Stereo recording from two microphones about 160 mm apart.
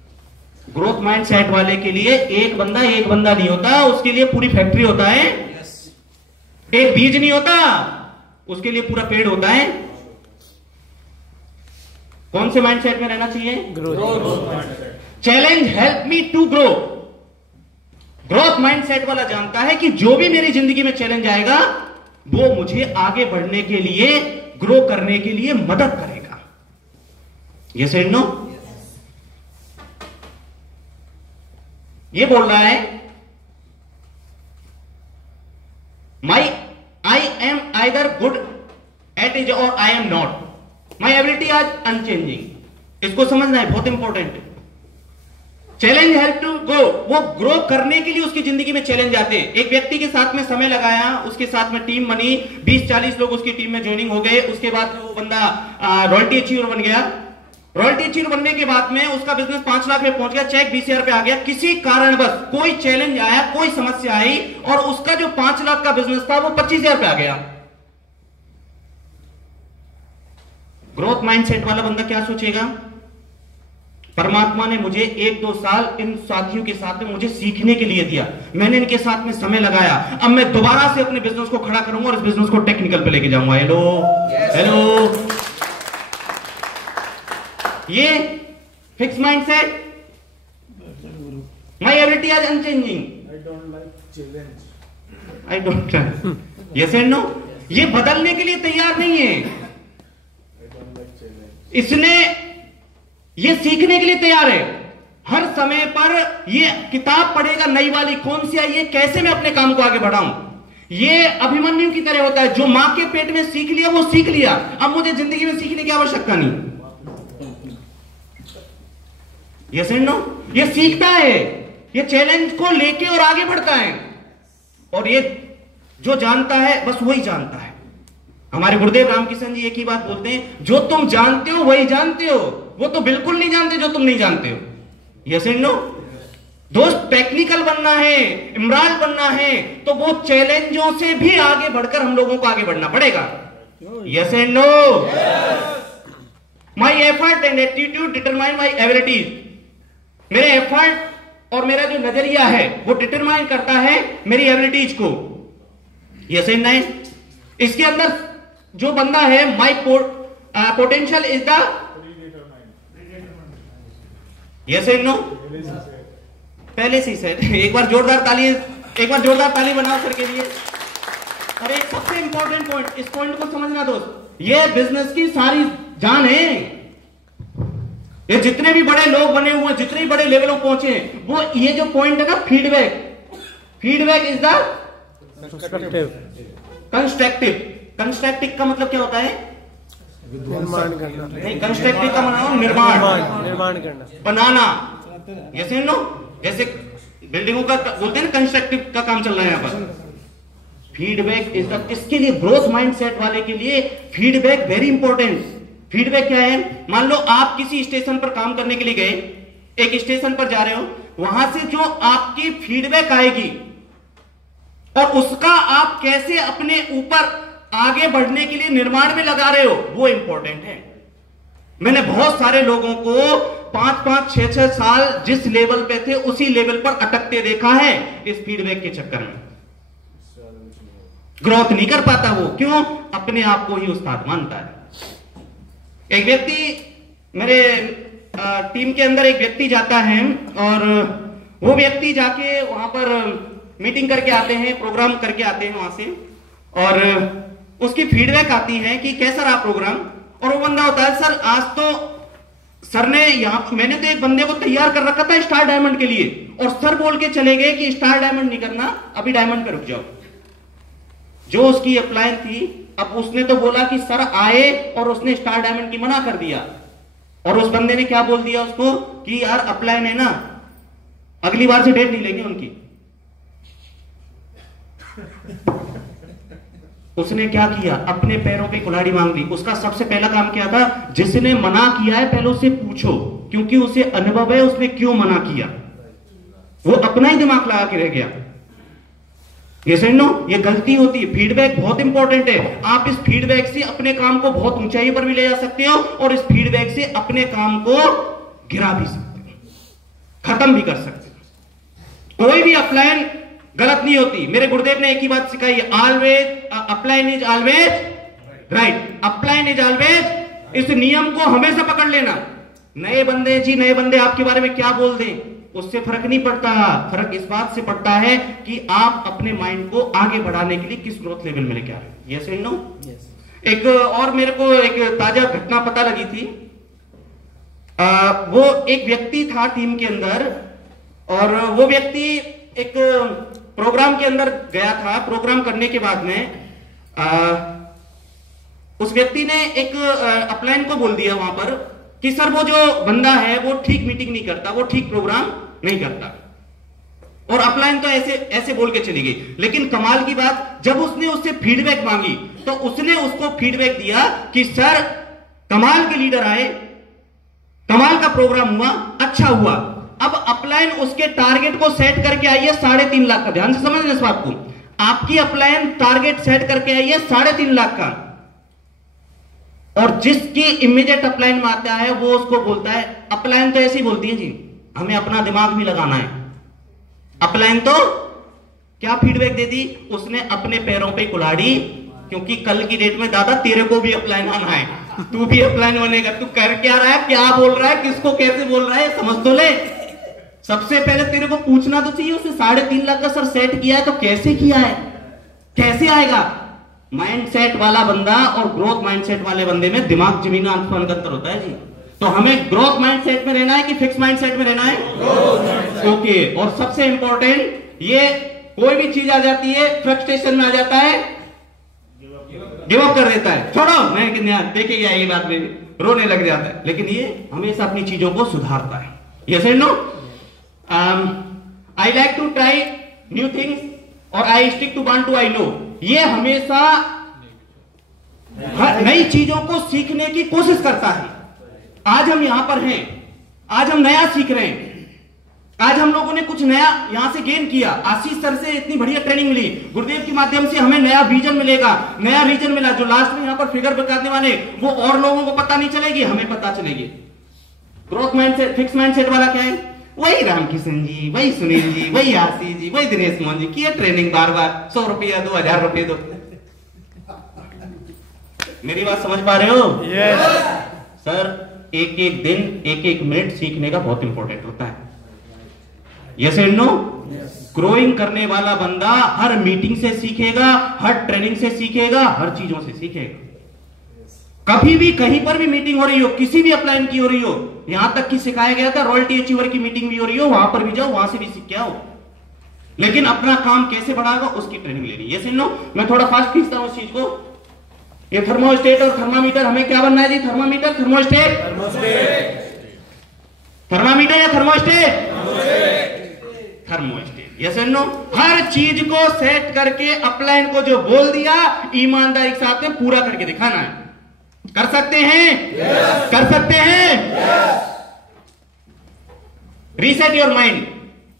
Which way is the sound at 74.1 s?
50° right (ahead or behind).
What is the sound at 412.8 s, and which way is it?
A man's voice, 50° right (ahead or behind).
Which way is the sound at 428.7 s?
50° right (ahead or behind).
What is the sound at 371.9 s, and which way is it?
Speech, 55° right (ahead or behind).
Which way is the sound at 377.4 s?
50° right (ahead or behind).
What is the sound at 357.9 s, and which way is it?
A man's voice, 55° right (ahead or behind).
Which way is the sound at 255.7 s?
55° right (ahead or behind).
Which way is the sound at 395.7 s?
50° right (ahead or behind).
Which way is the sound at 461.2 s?
50° right (ahead or behind).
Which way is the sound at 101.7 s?
50° right (ahead or behind).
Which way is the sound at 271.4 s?
55° right (ahead or behind).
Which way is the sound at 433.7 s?
50° right (ahead or behind).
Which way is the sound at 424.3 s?
50° right (ahead or behind).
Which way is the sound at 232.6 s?
55° right (ahead or behind).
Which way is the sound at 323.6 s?
50° right (ahead or behind).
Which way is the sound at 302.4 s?
55° right (ahead or behind).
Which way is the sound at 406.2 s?
50° right (ahead or behind).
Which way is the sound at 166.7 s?
50° right (ahead or behind).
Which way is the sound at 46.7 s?
55° right (ahead or behind).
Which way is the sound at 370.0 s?
50° right (ahead or behind).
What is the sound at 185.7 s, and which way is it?
A man's voice, 25° left (ahead or behind).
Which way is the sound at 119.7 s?
50° right (ahead or behind).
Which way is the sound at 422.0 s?
50° right (ahead or behind).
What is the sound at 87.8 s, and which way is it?
A man's voice, 50° right (ahead or behind).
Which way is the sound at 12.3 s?
55° right (ahead or behind).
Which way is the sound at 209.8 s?
55° right (ahead or behind).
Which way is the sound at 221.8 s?
55° right (ahead or behind).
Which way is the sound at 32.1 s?
50° right (ahead or behind).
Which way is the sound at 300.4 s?
55° right (ahead or behind).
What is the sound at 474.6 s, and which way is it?
A man's voice, 50° right (ahead or behind).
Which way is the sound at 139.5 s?
50° right (ahead or behind).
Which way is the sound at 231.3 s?
50° right (ahead or behind).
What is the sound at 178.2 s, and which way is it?
A man's voice, 50° right (ahead or behind).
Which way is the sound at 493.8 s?
50° right (ahead or behind).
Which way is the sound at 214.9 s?
55° right (ahead or behind).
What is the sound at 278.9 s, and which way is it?
A man's voice, 55° right (ahead or behind).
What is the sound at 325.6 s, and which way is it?
A man's voice, 55° right (ahead or behind).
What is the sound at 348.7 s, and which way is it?
A man's voice, 50° right (ahead or behind).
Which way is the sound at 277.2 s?
55° right (ahead or behind).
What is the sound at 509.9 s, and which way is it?
A man's voice, 50° right (ahead or behind).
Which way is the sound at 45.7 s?
50° right (ahead or behind).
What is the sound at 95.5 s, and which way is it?
A man's voice, 55° right (ahead or behind).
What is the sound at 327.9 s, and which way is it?
A man's voice, 50° right (ahead or behind).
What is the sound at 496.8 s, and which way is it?
A man's voice, 50° right (ahead or behind).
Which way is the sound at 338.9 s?
55° right (ahead or behind).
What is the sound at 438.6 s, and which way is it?
Speech, 50° right (ahead or behind).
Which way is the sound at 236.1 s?
55° right (ahead or behind).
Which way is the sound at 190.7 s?
20° left (ahead or behind).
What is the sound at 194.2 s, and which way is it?
A man's voice, 55° right (ahead or behind).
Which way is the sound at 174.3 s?
50° right (ahead or behind).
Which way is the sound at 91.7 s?
50° right (ahead or behind).